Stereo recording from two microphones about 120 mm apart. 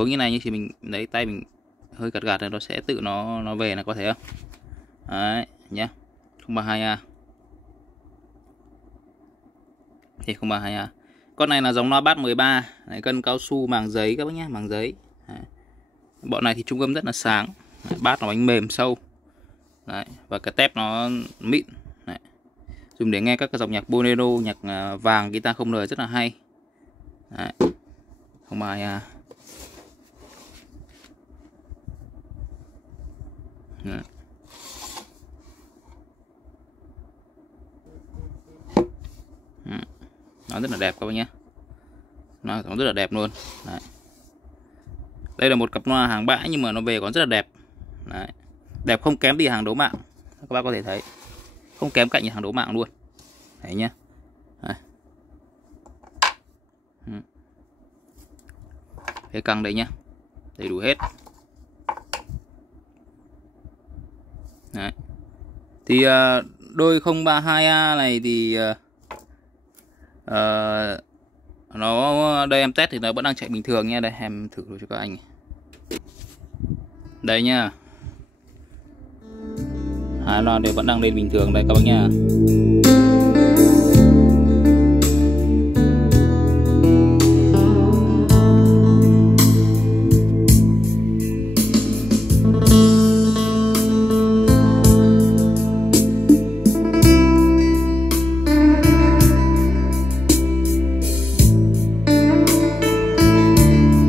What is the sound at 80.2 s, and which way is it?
Speech, 40° right (ahead or behind).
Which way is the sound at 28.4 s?
10° right (ahead or behind).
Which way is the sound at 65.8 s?
15° right (ahead or behind).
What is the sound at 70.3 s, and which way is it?
Speech, 20° right (ahead or behind).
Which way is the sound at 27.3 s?
5° right (ahead or behind).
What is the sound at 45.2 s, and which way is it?
Speech, 10° right (ahead or behind).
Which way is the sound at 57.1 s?
20° right (ahead or behind).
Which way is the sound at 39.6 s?
10° right (ahead or behind).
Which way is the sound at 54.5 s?
30° right (ahead or behind).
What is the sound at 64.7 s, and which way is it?
Speech, centre (ahead or behind).